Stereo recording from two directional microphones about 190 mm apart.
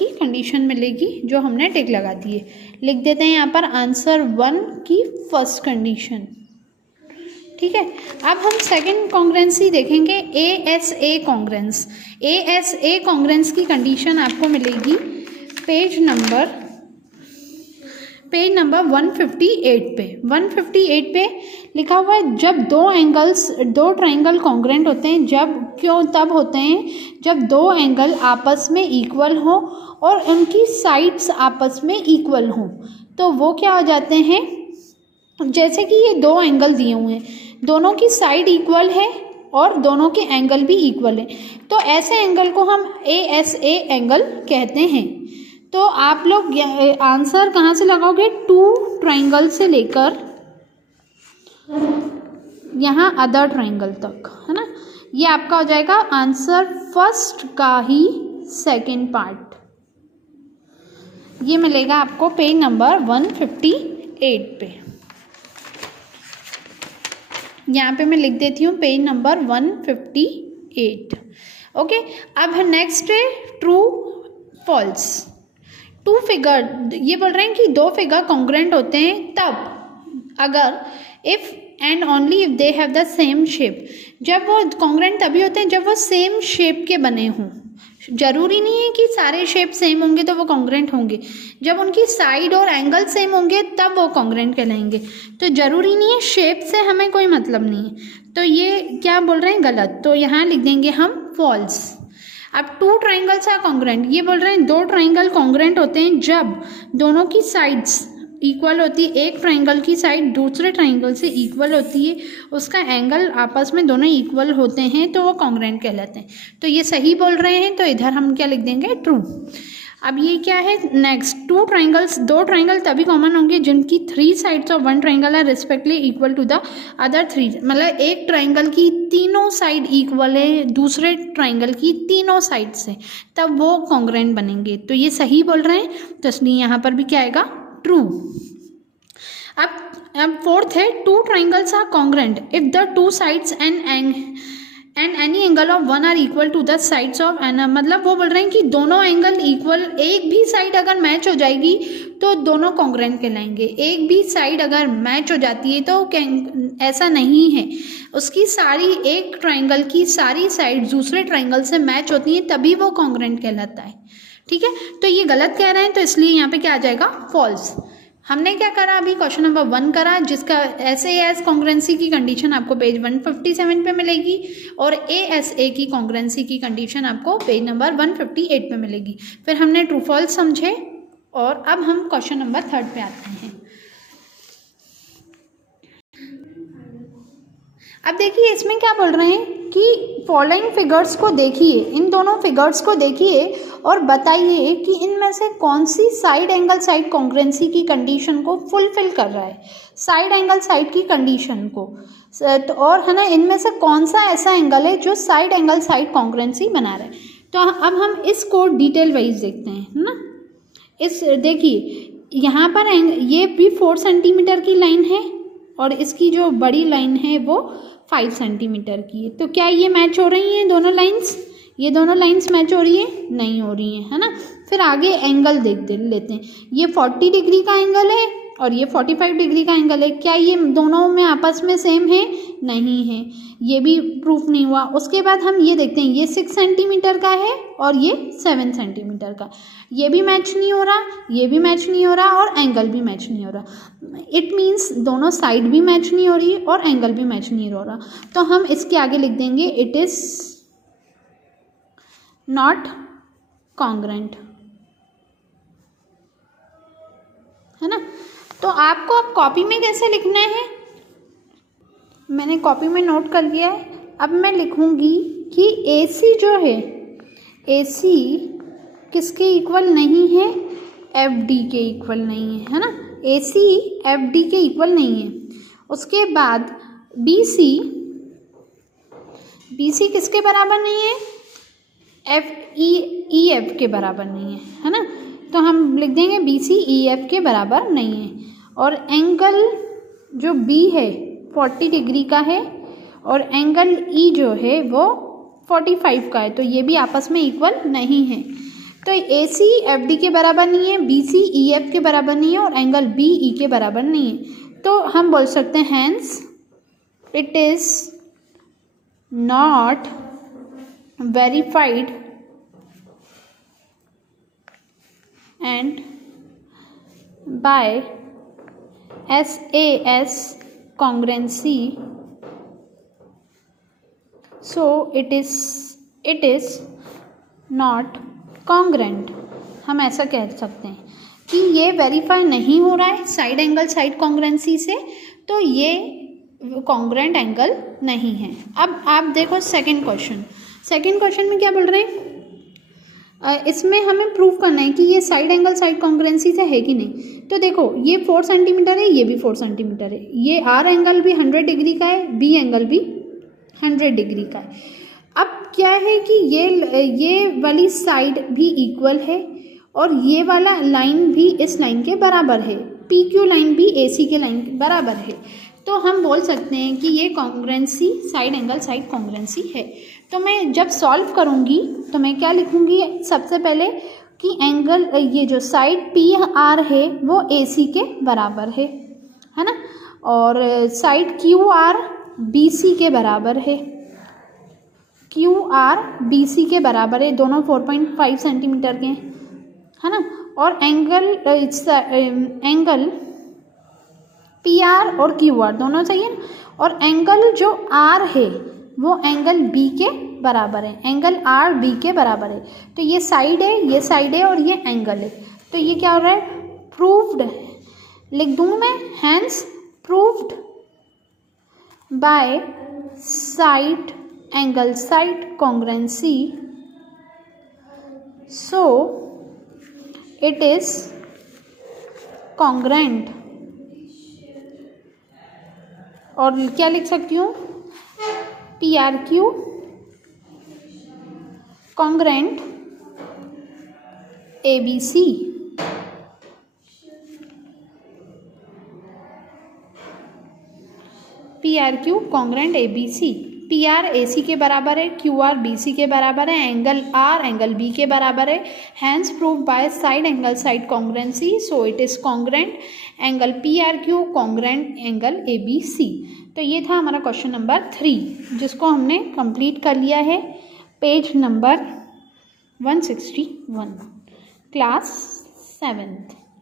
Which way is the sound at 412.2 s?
20° right (ahead or behind).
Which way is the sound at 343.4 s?
20° right (ahead or behind).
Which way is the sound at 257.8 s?
20° right (ahead or behind).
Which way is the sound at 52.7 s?
25° right (ahead or behind).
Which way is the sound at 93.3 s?
40° right (ahead or behind).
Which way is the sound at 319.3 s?
20° right (ahead or behind).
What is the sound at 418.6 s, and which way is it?
A woman's voice, 15° right (ahead or behind).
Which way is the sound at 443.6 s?
25° right (ahead or behind).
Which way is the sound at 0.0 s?
35° right (ahead or behind).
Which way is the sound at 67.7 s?
40° right (ahead or behind).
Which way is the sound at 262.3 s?
20° right (ahead or behind).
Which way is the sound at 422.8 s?
20° right (ahead or behind).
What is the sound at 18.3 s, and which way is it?
A woman's voice, 60° right (ahead or behind).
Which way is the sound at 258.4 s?
20° right (ahead or behind).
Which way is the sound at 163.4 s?
55° right (ahead or behind).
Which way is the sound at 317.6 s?
25° right (ahead or behind).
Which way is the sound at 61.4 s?
25° right (ahead or behind).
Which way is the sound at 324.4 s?
20° right (ahead or behind).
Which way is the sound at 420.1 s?
20° right (ahead or behind).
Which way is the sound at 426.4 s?
20° right (ahead or behind).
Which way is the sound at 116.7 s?
45° right (ahead or behind).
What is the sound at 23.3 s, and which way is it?
A woman's voice, 25° right (ahead or behind).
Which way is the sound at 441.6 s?
30° right (ahead or behind).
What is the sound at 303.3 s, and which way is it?
A woman's voice, 20° right (ahead or behind).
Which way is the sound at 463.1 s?
30° right (ahead or behind).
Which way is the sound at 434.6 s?
20° right (ahead or behind).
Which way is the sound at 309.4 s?
20° right (ahead or behind).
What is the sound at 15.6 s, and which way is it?
A woman's voice, 50° right (ahead or behind).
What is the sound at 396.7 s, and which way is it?
A woman's voice, 20° right (ahead or behind).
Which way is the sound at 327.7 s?
20° right (ahead or behind).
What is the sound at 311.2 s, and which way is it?
A woman's voice, 25° right (ahead or behind).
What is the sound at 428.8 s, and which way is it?
A child's voice, 20° right (ahead or behind).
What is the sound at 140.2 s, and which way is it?
A woman's voice, 60° right (ahead or behind).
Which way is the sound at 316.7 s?
20° right (ahead or behind).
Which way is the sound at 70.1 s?
40° right (ahead or behind).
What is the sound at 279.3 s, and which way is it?
Dog, 20° right (ahead or behind).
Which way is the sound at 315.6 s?
25° right (ahead or behind).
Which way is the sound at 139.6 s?
65° right (ahead or behind).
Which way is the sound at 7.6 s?
30° right (ahead or behind).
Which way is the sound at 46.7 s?
30° right (ahead or behind).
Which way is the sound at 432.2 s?
20° right (ahead or behind).